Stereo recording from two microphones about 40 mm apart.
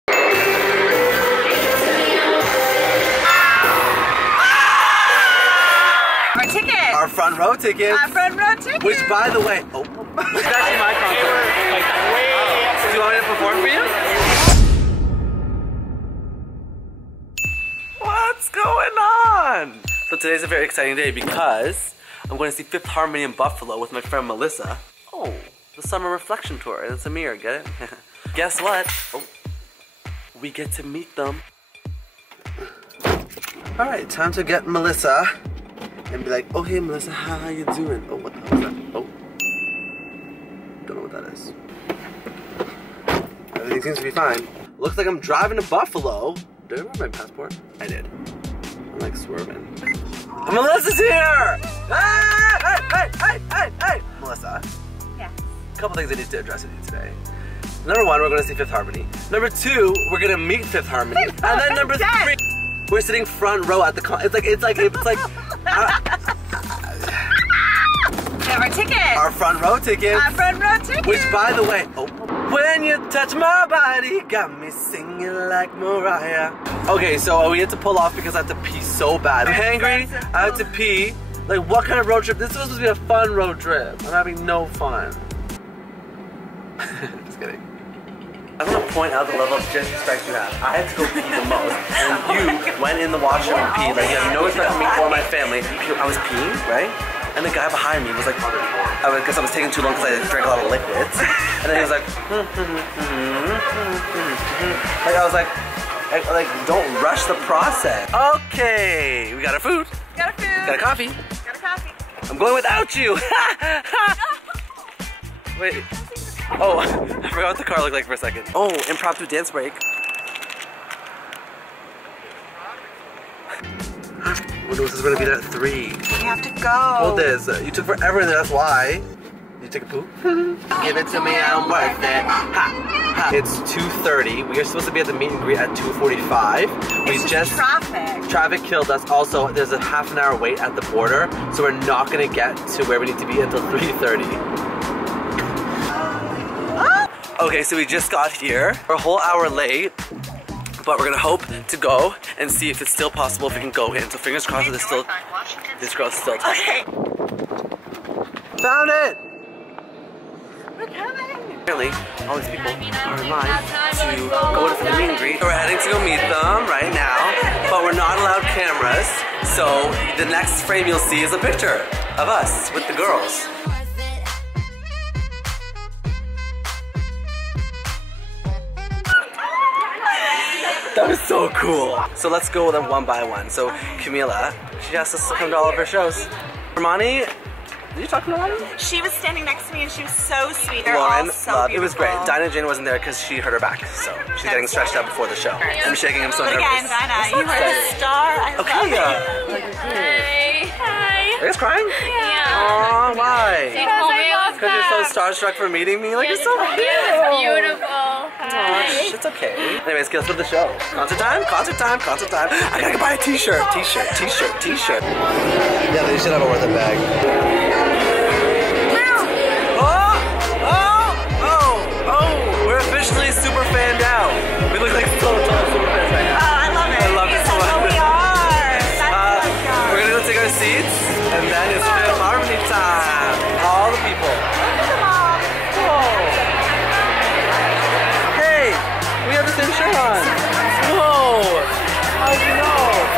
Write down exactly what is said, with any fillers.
Our ticket! Our front row ticket! Our front row ticket! Which, by the way, oh, it's actually my concert. Like, way oh. Do you want me to perform for you? What's going on? So today's a very exciting day because I'm going to see Fifth Harmony in Buffalo with my friend Melissa. Oh, the Summer Reflection Tour. It's a mirror, get it? Guess what? Oh, we get to meet them. Alright, time to get Melissa and be like, oh hey Melissa, how you doing? Oh, what the hell is that? Oh. Don't know what that is. Everything seems to be fine. Looks like I'm driving to Buffalo. Did I have my passport? I did. I'm like swerving. Melissa's here! Hey, hey, hey, hey, hey, hey! Melissa. Yeah. A couple things I need to address with you today. Number one, we're going to see Fifth Harmony. Number two, we're going to meet Fifth Harmony. And then number three, we're sitting front row at the con. It's like, it's like, it's like. uh, we have our ticket. Our front row ticket. Our front row ticket. Which, by the way, oh. When you touch my body, got me singing like Mariah. Okay, so we had to pull off because I have to pee so bad. I'm hangry, I have to pee. Like, what kind of road trip? This was supposed to be a fun road trip. I'm having no fun. Just kidding. I want to point out the level of disrespect you have. I had to go pee the most, and you went in the washroom and peed. Like, you have no respect for me or my family. I was peeing, right? And the guy behind me was like, I guess I was taking too long because I drank a lot of liquids. And then he was like, hmm, hmm, hmm, hmm, hmm. Like, I was like, I, like, don't rush the process. Okay, we got our food. Got our food. Got a coffee. Got a coffee. I'm going without you. Wait. Oh, I forgot what the car looked like for a second. Oh, impromptu dance break. Oh no, this is gonna be at three. We have to go. Hold this. Uh, you took forever, and that's why. You take a poop? Give it to me, I'm worth it. Ha, ha. It's two thirty. We are supposed to be at the meet and greet at two forty-five. We it's just, just traffic. Traffic killed us. Also, there's a half an hour wait at the border, so we're not gonna get to where we need to be until three thirty. Okay, so we just got here. We're a whole hour late. But we're gonna hope to go and see if it's still possible if we can go in. So fingers crossed that it's still, this girl's still talking. Okay. Found it! We're coming! Apparently, all these people are in line to go in for the meet and greet. We're heading to go meet them right now, but we're not allowed cameras. So the next frame you'll see is a picture of us with the girls. That was so cool. So let's go with them one by one. So Camila, she asked us to come to all of her shows. Hermione, did you talk to Hermione? She was standing next to me and she was so sweet. They're Lauren, all so love. It was great. Dinah Jane wasn't there because she hurt her back, so she's getting stretched out before the show. I'm shaking, I'm so nervous. Again, Dinah, you were a star. I okay, love you. Hi. Hi. Are you guys crying? Yeah. Aw, why? Because you're so starstruck for meeting me? Like, yeah, you're so beautiful. Beautiful. Hi. It's okay. Anyways, let's go to the show. Concert time? Concert time, concert time. I gotta buy a t-shirt. T-shirt, t-shirt, t-shirt. Yeah, they should have a worth it bag. Oh! Oh! Oh! Oh! We're officially super fanned out. We look like so tall super fans right now. Oh, I love it. I love it so much. That's what we are. That's uh, what we are. We're gonna go take our seats, and then it's Fifth Harmony time. All the people. We have the same shirt on. Whoa! How did you know?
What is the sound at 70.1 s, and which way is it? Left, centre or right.
Speech, centre.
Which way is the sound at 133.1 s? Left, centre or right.
Centre.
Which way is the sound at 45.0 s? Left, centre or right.
Right.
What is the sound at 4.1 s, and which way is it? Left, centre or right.
Crowd, centre.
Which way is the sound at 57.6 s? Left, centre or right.
Centre.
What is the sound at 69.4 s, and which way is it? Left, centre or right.
Speech, centre.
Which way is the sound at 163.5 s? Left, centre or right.
Centre.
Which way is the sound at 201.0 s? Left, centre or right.
Centre.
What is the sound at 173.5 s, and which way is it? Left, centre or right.
Music, centre.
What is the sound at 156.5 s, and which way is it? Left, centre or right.
Speech, centre.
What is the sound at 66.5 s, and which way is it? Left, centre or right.
Music, centre.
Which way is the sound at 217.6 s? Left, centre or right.
Centre.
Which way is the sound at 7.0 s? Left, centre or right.
Centre.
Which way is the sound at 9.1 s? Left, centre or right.
Centre.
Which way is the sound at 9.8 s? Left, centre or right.
Centre.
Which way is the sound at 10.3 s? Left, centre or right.
Centre.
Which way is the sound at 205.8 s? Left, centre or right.
Centre.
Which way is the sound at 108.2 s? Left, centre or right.
Centre.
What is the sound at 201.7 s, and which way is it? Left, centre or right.
Music, centre.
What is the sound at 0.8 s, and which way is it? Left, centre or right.
Music, centre.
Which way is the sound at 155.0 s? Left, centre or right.
Right.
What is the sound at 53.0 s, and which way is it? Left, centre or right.
Speech, centre.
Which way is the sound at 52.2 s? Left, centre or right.
Centre.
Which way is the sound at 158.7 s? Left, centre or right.
Right.